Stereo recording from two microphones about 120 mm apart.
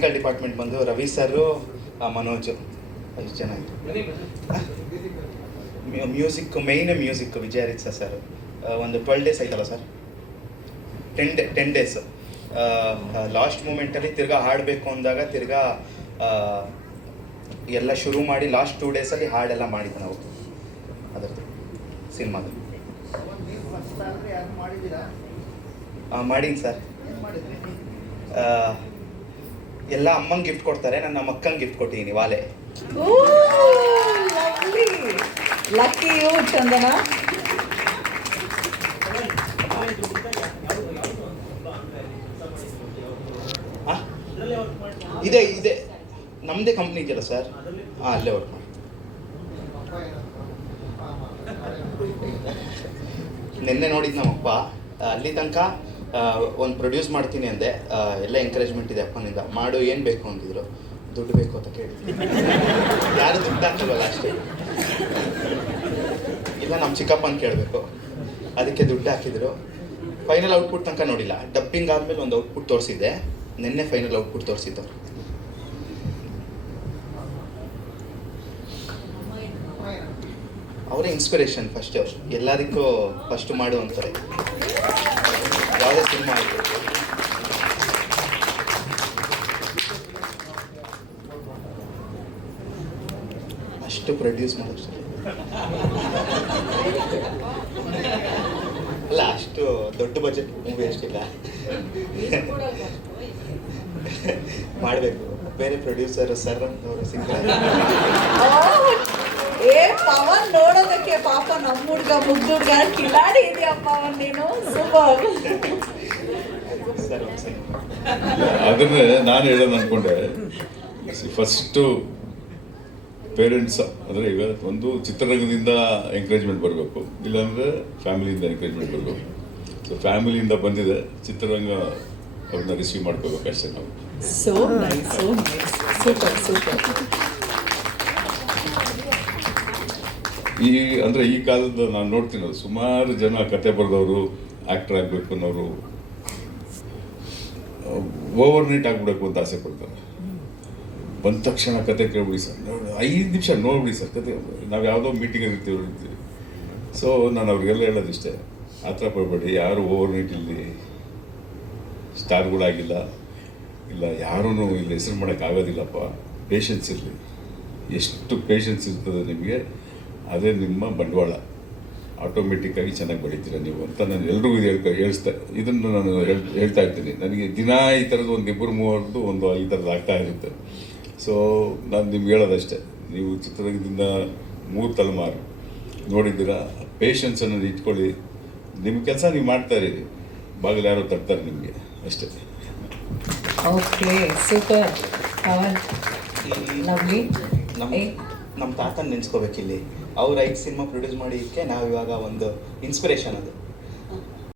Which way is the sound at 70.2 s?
55° right (ahead or behind).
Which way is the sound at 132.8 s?
55° right (ahead or behind).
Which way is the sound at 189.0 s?
70° right (ahead or behind).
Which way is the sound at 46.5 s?
65° right (ahead or behind).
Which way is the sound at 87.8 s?
30° right (ahead or behind).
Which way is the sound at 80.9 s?
50° right (ahead or behind).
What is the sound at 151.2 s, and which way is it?
A man's voice, 60° right (ahead or behind).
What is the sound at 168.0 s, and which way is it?
A man's voice, 70° right (ahead or behind).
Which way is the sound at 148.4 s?
65° right (ahead or behind).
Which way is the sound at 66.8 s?
50° right (ahead or behind).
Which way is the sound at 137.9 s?
35° right (ahead or behind).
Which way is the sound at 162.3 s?
70° right (ahead or behind).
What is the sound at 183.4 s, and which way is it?
Speech, 90° right.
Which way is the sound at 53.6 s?
45° right (ahead or behind).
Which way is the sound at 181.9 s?
70° right (ahead or behind).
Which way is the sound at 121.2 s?
55° right (ahead or behind).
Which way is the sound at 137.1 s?
20° right (ahead or behind).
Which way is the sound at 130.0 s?
60° right (ahead or behind).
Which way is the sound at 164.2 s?
70° right (ahead or behind).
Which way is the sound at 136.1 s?
45° right (ahead or behind).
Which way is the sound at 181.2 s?
65° right (ahead or behind).